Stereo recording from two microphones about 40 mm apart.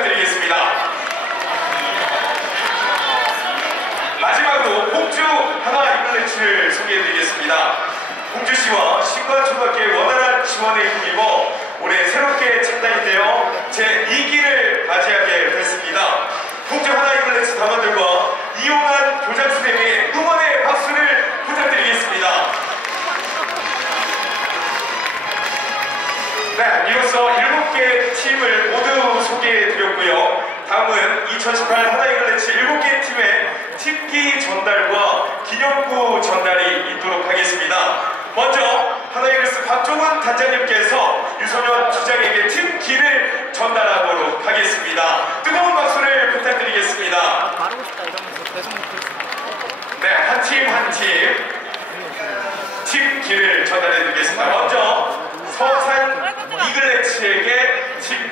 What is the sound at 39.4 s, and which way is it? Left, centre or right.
A man's voice, right.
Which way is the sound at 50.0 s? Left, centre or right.
Right.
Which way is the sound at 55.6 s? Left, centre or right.
Right.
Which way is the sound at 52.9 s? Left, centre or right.
Right.